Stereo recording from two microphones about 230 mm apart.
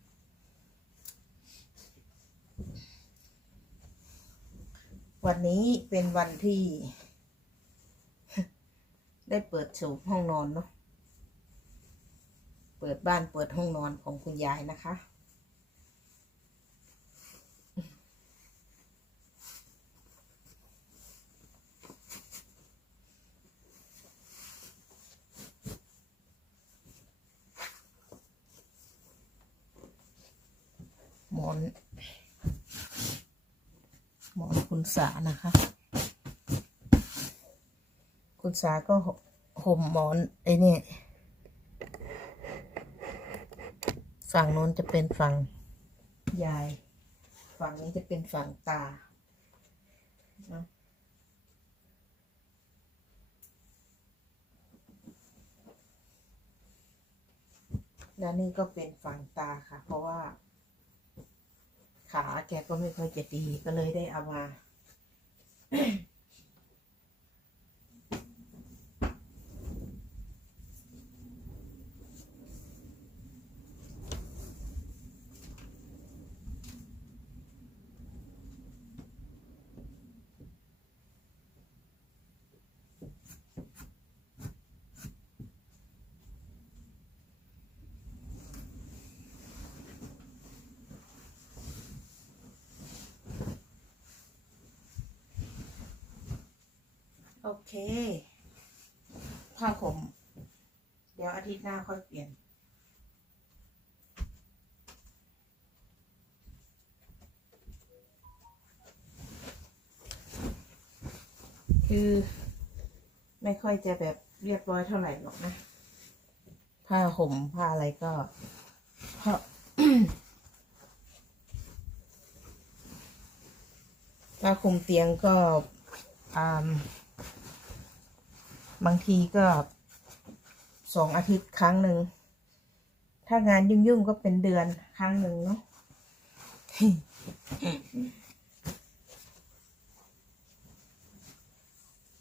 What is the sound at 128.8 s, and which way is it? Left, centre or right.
Speech, centre.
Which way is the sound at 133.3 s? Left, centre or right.
Centre.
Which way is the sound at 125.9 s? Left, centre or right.
Centre.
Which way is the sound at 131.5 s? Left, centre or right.
Centre.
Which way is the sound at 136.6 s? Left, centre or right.
Centre.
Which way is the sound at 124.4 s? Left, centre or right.
Left.